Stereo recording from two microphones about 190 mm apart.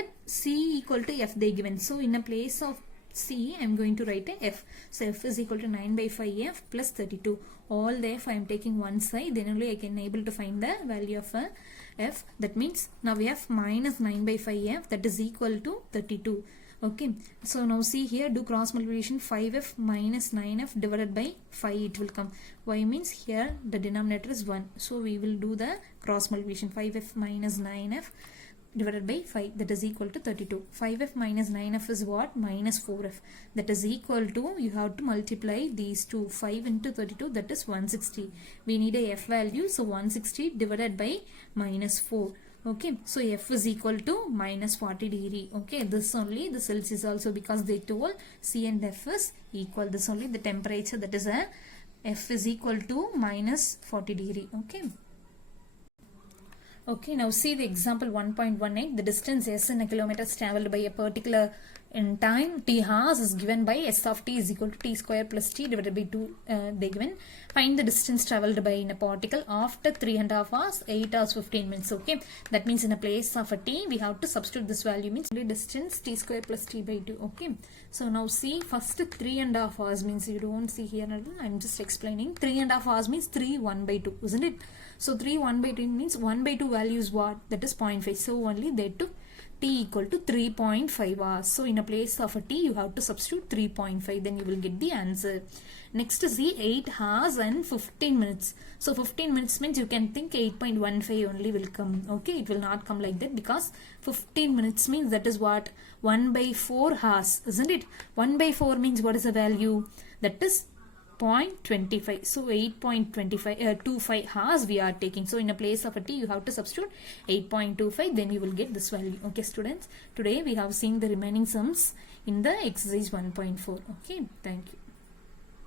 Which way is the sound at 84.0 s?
70° left (ahead or behind).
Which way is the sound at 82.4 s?
60° left (ahead or behind).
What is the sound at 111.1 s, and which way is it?
A woman's voice, 65° left (ahead or behind).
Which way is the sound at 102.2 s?
65° left (ahead or behind).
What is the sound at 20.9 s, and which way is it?
A woman's voice, 55° left (ahead or behind).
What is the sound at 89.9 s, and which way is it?
A woman's voice, 65° left (ahead or behind).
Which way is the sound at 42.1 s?
55° left (ahead or behind).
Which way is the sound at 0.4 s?
55° left (ahead or behind).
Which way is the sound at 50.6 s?
60° left (ahead or behind).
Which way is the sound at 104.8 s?
65° left (ahead or behind).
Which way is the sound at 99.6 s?
70° left (ahead or behind).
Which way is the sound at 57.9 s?
55° left (ahead or behind).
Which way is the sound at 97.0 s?
45° left (ahead or behind).